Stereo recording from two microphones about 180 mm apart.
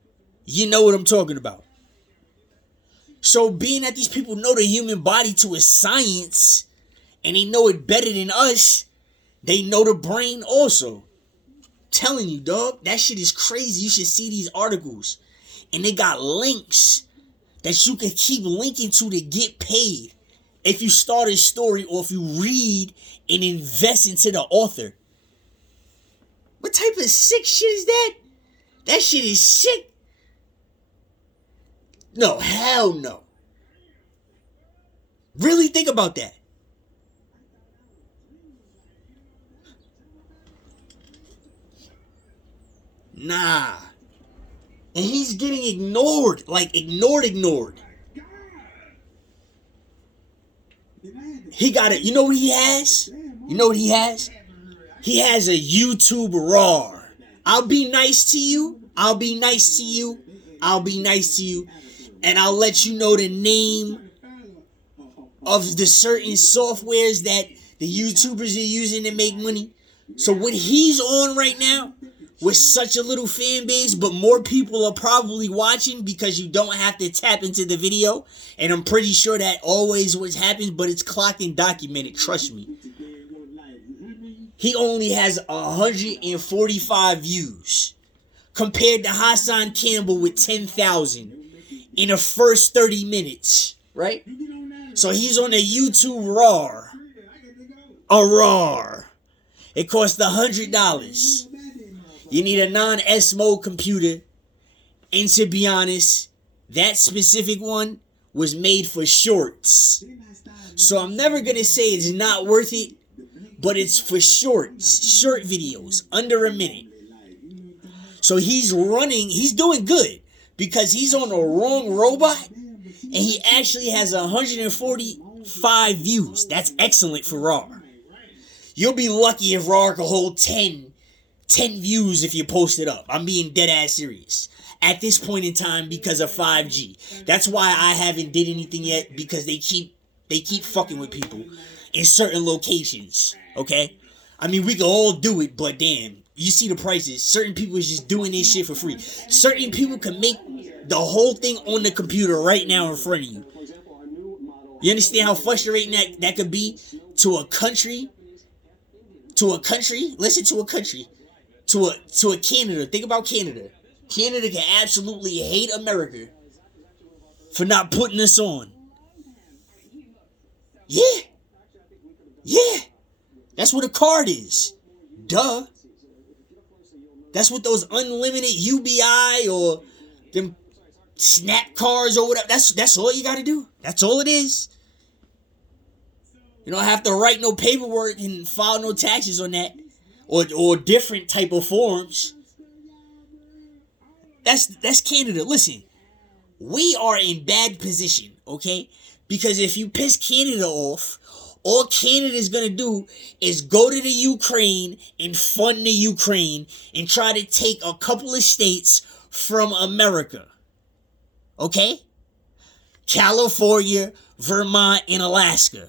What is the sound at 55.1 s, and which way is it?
A man's voice, 30° left (ahead or behind).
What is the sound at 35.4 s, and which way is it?
Speech, 25° left (ahead or behind).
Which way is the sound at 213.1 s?
30° left (ahead or behind).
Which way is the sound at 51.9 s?
25° left (ahead or behind).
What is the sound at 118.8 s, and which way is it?
Speech, 25° left (ahead or behind).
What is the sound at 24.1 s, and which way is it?
Speech, 30° left (ahead or behind).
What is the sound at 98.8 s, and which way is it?
Speech, 30° left (ahead or behind).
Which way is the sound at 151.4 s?
25° left (ahead or behind).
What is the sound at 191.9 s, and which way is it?
Speech, 30° left (ahead or behind).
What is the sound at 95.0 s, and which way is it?
Speech, 25° left (ahead or behind).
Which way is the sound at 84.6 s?
25° left (ahead or behind).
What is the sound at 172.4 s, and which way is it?
Speech, 25° left (ahead or behind).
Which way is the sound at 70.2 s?
25° left (ahead or behind).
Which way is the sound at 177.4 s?
25° left (ahead or behind).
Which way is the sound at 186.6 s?
30° left (ahead or behind).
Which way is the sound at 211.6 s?
25° left (ahead or behind).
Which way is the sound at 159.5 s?
25° left (ahead or behind).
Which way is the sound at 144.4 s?
25° left (ahead or behind).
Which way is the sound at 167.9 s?
30° left (ahead or behind).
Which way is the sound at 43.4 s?
25° left (ahead or behind).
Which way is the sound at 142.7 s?
30° left (ahead or behind).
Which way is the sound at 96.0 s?
35° left (ahead or behind).